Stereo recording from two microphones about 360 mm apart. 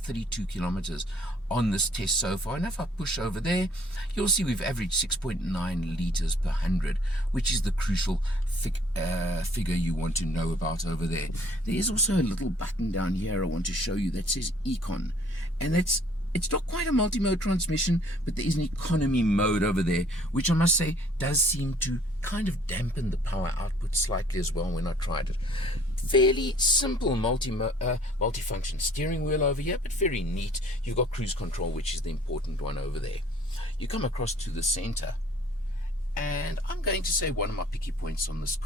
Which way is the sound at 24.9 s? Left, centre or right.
Centre.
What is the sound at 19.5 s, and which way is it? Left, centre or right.
Speech, centre.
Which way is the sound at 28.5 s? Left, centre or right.
Left.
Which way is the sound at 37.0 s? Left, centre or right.
Left.